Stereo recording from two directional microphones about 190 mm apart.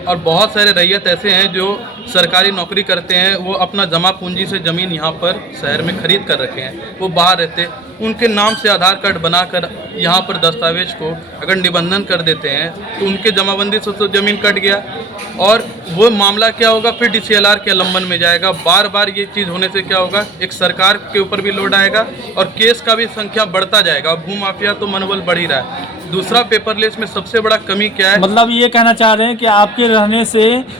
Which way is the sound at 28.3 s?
30° left (ahead or behind).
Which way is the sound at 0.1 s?
15° left (ahead or behind).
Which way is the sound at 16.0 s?
15° left (ahead or behind).